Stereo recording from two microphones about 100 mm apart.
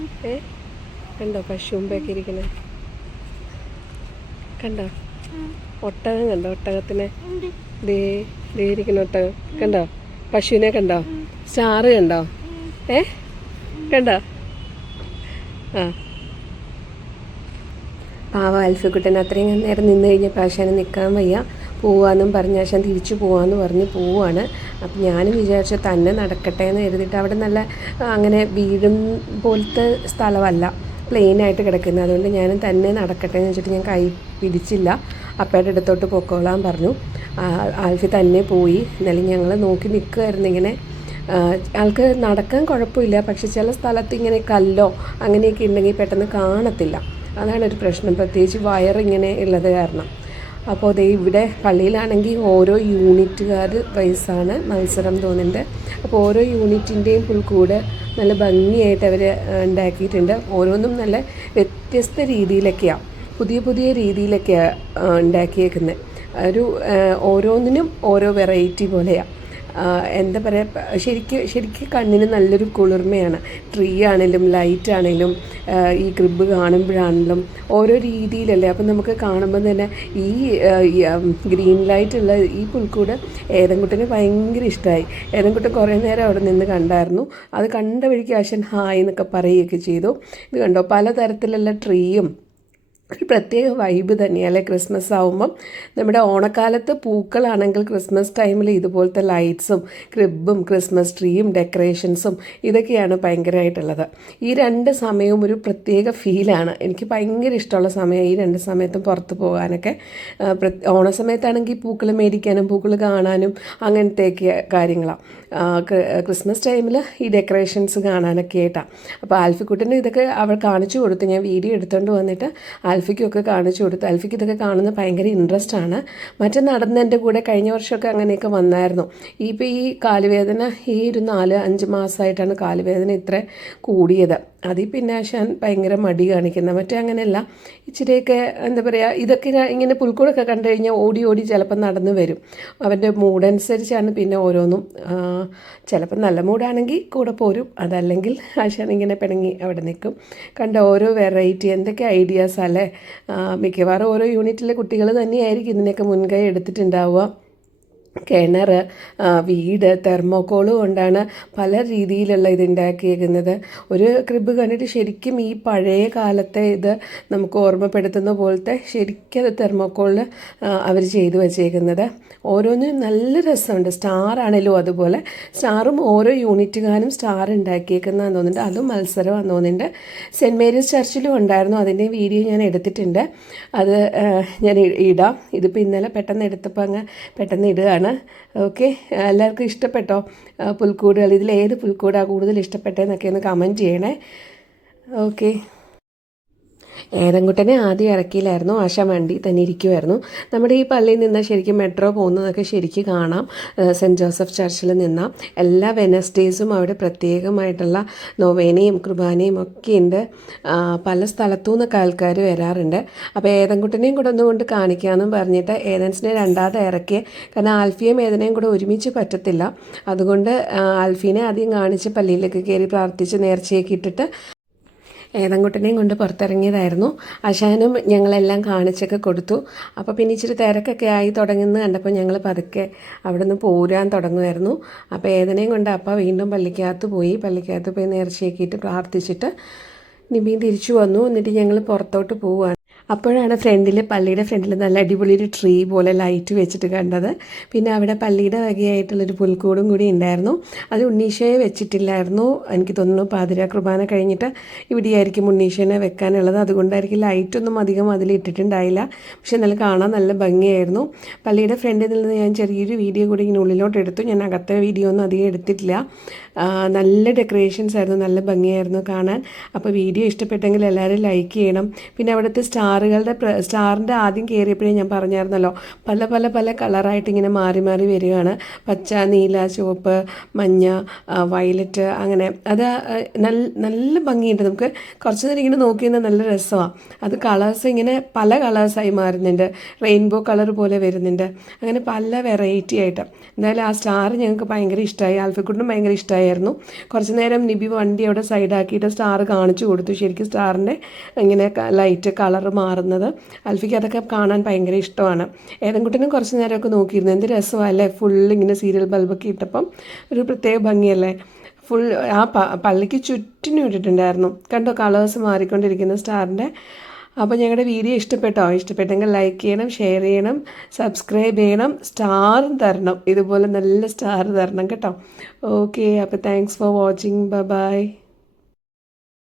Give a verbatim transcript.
ഏ കണ്ടോ കശുമ്പൊക്കെ ഇരിക്കണേ, കണ്ടോ ഒട്ടകം കണ്ടോ, ഒട്ടകത്തിനെ ദേ ദേ ഇരിക്കുന്ന ഒട്ടകം കണ്ടോ, പശുവിനെ കണ്ടോ, സ്റ്റാർ കണ്ടോ, ഏ കണ്ടോ. ആ പാവ അൽഫിക്കുട്ടൻ അത്രയും നേരം നിന്ന് കഴിഞ്ഞപ്പോൾ ആശാന് നിൽക്കാൻ വയ്യ, പോവാന്നും പറഞ്ഞ് ആശാൻ തിരിച്ചു പോവാന്ന് പറഞ്ഞ് പോവാണ്. അപ്പം ഞാനും വിചാരിച്ചു തന്നെ നടക്കട്ടെ എന്ന് കരുതിയിട്ട്, അവിടെ നല്ല അങ്ങനെ വീടും പോലത്തെ സ്ഥലമല്ല, പ്ലെയിനായിട്ട് കിടക്കുന്നത്. അതുകൊണ്ട് ഞാനും തന്നെ നടക്കട്ടെ എന്ന് വെച്ചിട്ട് ഞാൻ കൈ പിടിച്ചില്ല, അപ്പയുടെ അടുത്തോട്ട് പൊക്കോളാൻ പറഞ്ഞു. ആൽഫി തന്നെ പോയി. എന്നാലും ഞങ്ങൾ നോക്കി നിൽക്കുമായിരുന്നു ഇങ്ങനെ. ആൾക്ക് നടക്കാൻ കുഴപ്പമില്ല, പക്ഷെ ചില സ്ഥലത്ത് ഇങ്ങനെ കല്ലോ അങ്ങനെയൊക്കെ ഉണ്ടെങ്കിൽ പെട്ടെന്ന് കാണത്തില്ല, അതാണ് ഒരു പ്രശ്നം, പ്രത്യേകിച്ച് വയറിങ്ങനെ ഉള്ളത് കാരണം. അപ്പോൾ ദേ ഇവിടെ പള്ളിയിലാണെങ്കിൽ ഓരോ യൂണിറ്റുകാർ വയസ്സാണ് മത്സരം തോന്നുന്നുണ്ട്. അപ്പോൾ ഓരോ യൂണിറ്റിൻ്റെയും പുൽക്കൂട് നല്ല ഭംഗിയായിട്ട് അവർ ഉണ്ടാക്കിയിട്ടുണ്ട്. ഓരോന്നും നല്ല വ്യത്യസ്ത രീതിയിലൊക്കെയാണ്, പുതിയ പുതിയ രീതിയിലൊക്കെയാണ് ഉണ്ടാക്കിയേക്കുന്നത്. ഒരു ഓരോന്നിനും ഓരോ വെറൈറ്റി പോലെയാണ്. എന്താ പറയുക, ശരിക്കും ശരിക്കും കണ്ണിന് നല്ലൊരു കുളിർമയാണ്. ട്രീ ആണെങ്കിലും ലൈറ്റ് ആണെങ്കിലും ഈ ക്രിബ് കാണുമ്പോഴാണെങ്കിലും ഓരോ രീതിയിലല്ലേ. അപ്പം നമുക്ക് കാണുമ്പോൾ തന്നെ ഈ ഗ്രീൻ ലൈറ്റുള്ള ഈ പുൽക്കൂട് ഏതൻകുട്ടന് ഭയങ്കര ഇഷ്ടമായി. ഏതൻകുട്ടൻ കുറേ നേരം അവിടെ നിന്ന് കണ്ടായിരുന്നു. അത് കണ്ട വഴിക്ക് ആശൻ ഹായ് എന്നൊക്കെ പറയുകയൊക്കെ ചെയ്തു. ഇത് കണ്ടോ, പലതരത്തിലുള്ള ട്രീയും ഒരു പ്രത്യേക വൈബ് തന്നെയല്ലേ ക്രിസ്മസ് ആകുമ്പം. നമ്മുടെ ഓണക്കാലത്ത് പൂക്കളാണെങ്കിൽ ക്രിസ്മസ് ടൈമിൽ ഇതുപോലത്തെ ലൈറ്റ്സും ക്രിബും ക്രിസ്മസ് ട്രീയും ഡെക്കറേഷൻസും ഇതൊക്കെയാണ് ഭയങ്കരമായിട്ടുള്ളത്. ഈ രണ്ട് സമയവും ഒരു പ്രത്യേക ഫീലാണ്. എനിക്ക് ഭയങ്കര ഇഷ്ടമുള്ള സമയം ഈ രണ്ട് സമയത്തും പുറത്ത് പോകാനൊക്കെ. ഓണ സമയത്താണെങ്കിൽ പൂക്കൾ മേടിക്കാനും പൂക്കൾ കാണാനും അങ്ങനത്തെയൊക്കെ കാര്യങ്ങളാണ്. ക്രിസ്മസ് ടൈമിൽ ഈ ഡെക്കറേഷൻസ് കാണാനൊക്കെ ആയിട്ടാണ്. അപ്പോൾ ആൽഫിക്കുട്ടന് ഇതൊക്കെ അവൾ കാണിച്ചു കൊടുത്തു. ഞാൻ വീഡിയോ എടുത്തുകൊണ്ട് വന്നിട്ട് ആൽഫിക്കൊക്കെ കാണിച്ചു കൊടുത്തു. ആൽഫിക്ക് ഇതൊക്കെ കാണുന്നത് ഭയങ്കര ഇൻട്രസ്റ്റ് ആണ്. മറ്റേ നടന്നതിൻ്റെ കൂടെ കഴിഞ്ഞ വർഷമൊക്കെ അങ്ങനെയൊക്കെ വന്നായിരുന്നു. ഇപ്പോൾ ഈ കാലുവേദന ഈ ഒരു നാല് അഞ്ച് മാസമായിട്ടാണ് കാലുവേദന ഇത്ര കൂടിയത്. അതിൽ പിന്നെ ആശാൻ ഭയങ്കര മടി കാണിക്കുന്നത്. മറ്റേ അങ്ങനെയല്ല, ഇച്ചിരിയൊക്കെ എന്താ പറയുക, ഇതൊക്കെ ഇങ്ങനെ പുൽക്കൂടൊക്കെ കണ്ടു കഴിഞ്ഞാൽ ഓടി ഓടി ചിലപ്പോൾ നടന്നു വരും. അവൻ്റെ മൂഡനുസരിച്ചാണ് പിന്നെ ഓരോന്നും. ചിലപ്പോൾ നല്ല മൂഡാണെങ്കിൽ കൂടെ പോരും, അതല്ലെങ്കിൽ ആശാൻ ഇങ്ങനെ പിണങ്ങി അവിടെ നിൽക്കും. കണ്ട ഓരോ വെറൈറ്റി എന്തൊക്കെ ഐഡിയാസ് അല്ലേ. മിക്കവാറും ഓരോ യൂണിറ്റിലെ കുട്ടികൾ തന്നെയായിരിക്കും ഇതിനൊക്കെ മുൻകൈ എടുത്തിട്ടുണ്ടാവുക. കിണർ, വീട്, തെർമോക്കോള് കൊണ്ടാണ് പല രീതിയിലുള്ള ഇതുണ്ടാക്കിയേക്കുന്നത്. ഒരു ക്രിബ് കണ്ടിട്ട് ശരിക്കും ഈ പഴയ കാലത്തെ ഇത് നമുക്ക് ഓർമ്മപ്പെടുത്തുന്ന പോലത്തെ ശരിക്കും അത് തെർമോക്കോളിൽ അവർ ചെയ്തു വച്ചേക്കുന്നത്. ഓരോന്നിനും നല്ല രസമുണ്ട്. സ്റ്റാർ ആണെങ്കിലും അതുപോലെ സ്റ്റാറും ഓരോ യൂണിറ്റുകാരും സ്റ്റാർ ഉണ്ടാക്കിയേക്കുന്നതെന്ന് തോന്നുന്നുണ്ട്. അതും മത്സരമാണെന്ന് തോന്നുന്നുണ്ട്. സെൻറ്റ് മേരീസ് ചർച്ചിലും ഉണ്ടായിരുന്നു, അതിൻ്റെ വീഡിയോ ഞാൻ എടുത്തിട്ടുണ്ട്. അത് ഞാൻ ഇടാം. ഇതിപ്പോൾ ഇന്നലെ പെട്ടെന്ന് എടുത്തപ്പോൾ അങ്ങ് പെട്ടെന്ന് ഇടുകയാണ്. ഓക്കെ, എല്ലാവർക്കും ഇഷ്ടപ്പെട്ടോ പുൽക്കൂടുകൾ? ഇതിൽ ഏത് പുൽക്കൂടാണ് കൂടുതൽ ഇഷ്ടപ്പെട്ടതെന്നൊക്കെ ഒന്ന് കമൻറ്റ് ചെയ്യണേ. ഓക്കെ, ഏതൻകുട്ടനെ ആദ്യം ഇറക്കിയില്ലായിരുന്നു, ആശ വണ്ടി തന്നെ ഇരിക്കുമായിരുന്നു. നമ്മുടെ ഈ പള്ളിയിൽ നിന്നാൽ ശരിക്കും മെട്രോ പോകുന്നതൊക്കെ ശരിക്കും കാണാം. സെൻറ്റ് ജോസഫ് ചർച്ചിൽ നിന്നാൽ എല്ലാ വെനസ്ഡേയ്സും അവിടെ പ്രത്യേകമായിട്ടുള്ള നൊവേനയും കുർബാനയും ഒക്കെ ഉണ്ട്. പല സ്ഥലത്തു നിന്നൊക്കെ ആൾക്കാർ വരാറുണ്ട്. അപ്പോൾ ഏതൻകുട്ടനെയും കൂടെ ഒന്നുകൊണ്ട് കാണിക്കാമെന്നും പറഞ്ഞിട്ട് ഏതൻസിനെ രണ്ടാമത് ഇറക്കി. കാരണം ആൽഫിയും ഏതനെയും കൂടെ ഒരുമിച്ച് പറ്റത്തില്ല. അതുകൊണ്ട് ആൽഫീനെ ആദ്യം കാണിച്ച് പള്ളിയിലേക്ക് കയറി പ്രാർത്ഥിച്ച് നേർച്ചയൊക്കെ ഇട്ടിട്ട് ഏതൻകുട്ടനെയും കൊണ്ട് പുറത്തിറങ്ങിയതായിരുന്നു. അശാനും ഞങ്ങളെല്ലാം കാണിച്ചൊക്കെ കൊടുത്തു. അപ്പോൾ പിന്നെ ഇച്ചിരി തിരക്കൊക്കെ ആയി തുടങ്ങുന്നത് കണ്ടപ്പോൾ ഞങ്ങൾ പതുക്കെ അവിടെ നിന്ന് പോരാൻ തുടങ്ങുമായിരുന്നു. അപ്പോൾ ഏതനെയും കൊണ്ട് അപ്പ വീണ്ടും പള്ളിക്കകത്ത് പോയി. പള്ളിക്കകത്ത് പോയി നേർച്ചയാക്കിയിട്ട് പ്രാർത്ഥിച്ചിട്ട് നിബിയും തിരിച്ചു വന്നു. എന്നിട്ട് ഞങ്ങൾ പുറത്തോട്ട് പോവുകയാണ്. അപ്പോഴാണ് ഫ്രണ്ടിൽ പള്ളിയുടെ ഫ്രണ്ടിൽ നല്ല അടിപൊളി ഒരു ട്രീ പോലെ ലൈറ്റ് വെച്ചിട്ട് കണ്ടത്. പിന്നെ അവിടെ പള്ളിയുടെ വകയായിട്ടുള്ളൊരു പുൽക്കൂടും കൂടി ഉണ്ടായിരുന്നു. അത് ഉണ്ണീശോയെ വെച്ചിട്ടില്ലായിരുന്നു. എനിക്ക് തോന്നുന്നു പാതിരാ കുർബാന കഴിഞ്ഞിട്ട് ഇവിടെയായിരിക്കും ഉണ്ണീശോനെ വെക്കാനുള്ളത്. അതുകൊണ്ടായിരിക്കും ലൈറ്റൊന്നും അധികം അതിലിട്ടിട്ടുണ്ടായില്ല. പക്ഷെ നല്ല കാണാൻ നല്ല ഭംഗിയായിരുന്നു. പള്ളിയുടെ ഫ്രണ്ടിൽ നിന്ന് ഞാൻ ചെറിയൊരു വീഡിയോ കൂടി ഇങ്ങനെ ഉള്ളിലോട്ട് എടുത്തു. ഞാൻ അകത്തെ വീഡിയോ ഒന്നും അധികം എടുത്തിട്ടില്ല. നല്ല ഡെക്കറേഷൻസ് ആയിരുന്നു, നല്ല ഭംഗിയായിരുന്നു കാണാൻ. അപ്പോൾ വീഡിയോ ഇഷ്ടപ്പെട്ടെങ്കിൽ എല്ലാവരും ലൈക്ക് ചെയ്യണം. പിന്നെ അവിടുത്തെ സ്റ്റാറുകളുടെ സ്റ്റാറിൻ്റെ ആദ്യം കയറിയപ്പോഴേ ഞാൻ പറഞ്ഞായിരുന്നല്ലോ, പല പല പല കളറായിട്ട് ഇങ്ങനെ മാറി മാറി വരികയാണ്. പച്ച, നീല, ചുവപ്പ്, മഞ്ഞ, വയലറ്റ്, അങ്ങനെ അത് നല്ല നല്ല ഭംഗിയുണ്ട്. നമുക്ക് കുറച്ച് നേരം ഇങ്ങനെ നോക്കിയിരുന്നാൽ നല്ല രസമാണ്. അത് കളേഴ്സ് ഇങ്ങനെ പല കളേഴ്സായി മാറുന്നുണ്ട്. റെയിൻബോ കളർ പോലെ വരുന്നുണ്ട്. അങ്ങനെ പല വെറൈറ്റി ആയിട്ട്. എന്തായാലും ആ സ്റ്റാർ ഞങ്ങൾക്ക് ഭയങ്കര ഇഷ്ടമായി. ആൽഫക്കുട്ടിനും ഭയങ്കര ഇഷ്ടമായി. കുറച്ച് നേരം നിബി വണ്ടി അവിടെ സൈഡാക്കിയിട്ട് സ്റ്റാർ കാണിച്ചു കൊടുത്തു. ശരിക്കും സ്റ്റാറിൻ്റെ ഇങ്ങനെ ലൈറ്റ് കളർ മാറുന്നത് ആൽഫിക്ക് അതൊക്കെ കാണാൻ ഭയങ്കര ഇഷ്ടമാണ്. ഏതൻകുട്ടനും കുറച്ച് നേരമൊക്കെ നോക്കിയിരുന്നു. എന്ത് രസമല്ലേ, ഫുൾ ഇങ്ങനെ സീരിയൽ ബൾബൊക്കെ ഇട്ടപ്പം ഒരു പ്രത്യേക ഭംഗിയല്ലേ. ഫുൾ ആ പള്ളിക്ക് ചുറ്റിനും ഇട്ടിട്ടുണ്ടായിരുന്നു. കണ്ടോ കളേഴ്സ് മാറിക്കൊണ്ടിരിക്കുന്ന സ്റ്റാറിൻ്റെ. അപ്പോൾ ഞങ്ങളുടെ വീഡിയോ ഇഷ്ടപ്പെട്ടോ? ഇഷ്ടപ്പെട്ടെങ്കിൽ ലൈക്ക് ചെയ്യണം, ഷെയർ ചെയ്യണം, സബ്സ്ക്രൈബ് ചെയ്യണം, സ്റ്റാറും തരണം. ഇതുപോലെ നല്ല സ്റ്റാർ തരണം കേട്ടോ. ഓക്കെ, അപ്പോൾ thanks for watching. Bye bye.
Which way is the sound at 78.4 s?
Centre (ahead or behind).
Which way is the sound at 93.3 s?
5° right (ahead or behind).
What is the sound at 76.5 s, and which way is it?
Speech, 15° right (ahead or behind).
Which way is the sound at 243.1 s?
Centre (ahead or behind).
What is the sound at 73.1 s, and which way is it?
Speech, 5° left (ahead or behind).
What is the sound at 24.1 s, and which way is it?
A woman's voice, 10° left (ahead or behind).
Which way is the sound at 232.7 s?
15° right (ahead or behind).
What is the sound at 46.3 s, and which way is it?
A woman's voice, 5° right (ahead or behind).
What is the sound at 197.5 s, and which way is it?
Speech, centre (ahead or behind).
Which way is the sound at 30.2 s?
Centre (ahead or behind).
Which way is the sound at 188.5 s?
10° right (ahead or behind).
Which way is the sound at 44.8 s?
5° left (ahead or behind).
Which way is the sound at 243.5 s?
15° left (ahead or behind).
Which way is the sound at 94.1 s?
10° right (ahead or behind).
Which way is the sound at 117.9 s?
10° right (ahead or behind).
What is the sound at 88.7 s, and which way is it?
Speech, 15° right (ahead or behind).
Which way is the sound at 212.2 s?
5° right (ahead or behind).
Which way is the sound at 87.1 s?
10° right (ahead or behind).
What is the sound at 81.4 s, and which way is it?
Speech, centre (ahead or behind).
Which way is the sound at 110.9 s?
5° left (ahead or behind).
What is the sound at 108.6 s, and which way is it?
A woman's voice, 10° left (ahead or behind).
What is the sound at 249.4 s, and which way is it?
Speech, 10° left (ahead or behind).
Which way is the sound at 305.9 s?
Centre (ahead or behind).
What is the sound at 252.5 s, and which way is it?
Speech, 20° left (ahead or behind).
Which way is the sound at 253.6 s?
10° left (ahead or behind).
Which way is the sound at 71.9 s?
Centre (ahead or behind).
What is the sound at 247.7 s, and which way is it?
Speech, 25° left (ahead or behind).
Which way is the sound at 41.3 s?
Centre (ahead or behind).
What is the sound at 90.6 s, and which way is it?
Speech, 5° right (ahead or behind).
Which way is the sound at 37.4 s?
Centre (ahead or behind).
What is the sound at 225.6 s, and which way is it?
Speech, 20° right (ahead or behind).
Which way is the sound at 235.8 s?
5° right (ahead or behind).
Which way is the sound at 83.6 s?
Centre (ahead or behind).